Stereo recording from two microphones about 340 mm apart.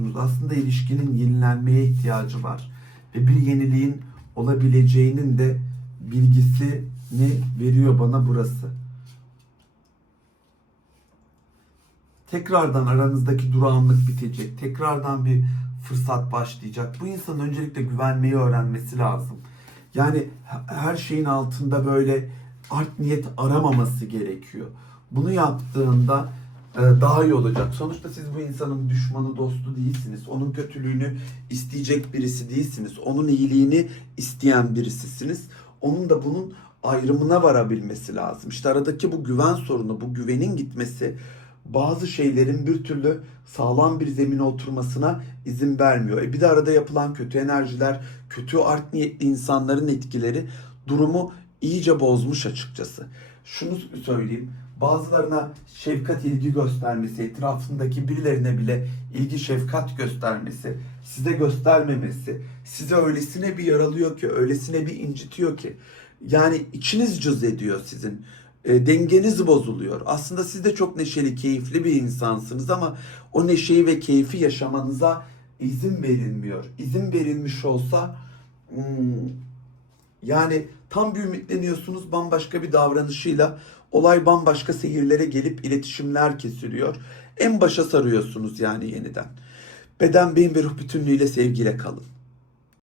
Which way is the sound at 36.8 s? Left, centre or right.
Left.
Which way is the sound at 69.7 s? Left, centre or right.
Left.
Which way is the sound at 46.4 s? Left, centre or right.
Left.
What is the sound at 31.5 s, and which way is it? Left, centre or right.
Speech, left.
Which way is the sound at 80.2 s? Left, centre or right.
Left.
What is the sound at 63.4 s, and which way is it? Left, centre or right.
Speech, left.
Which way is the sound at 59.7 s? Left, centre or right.
Centre.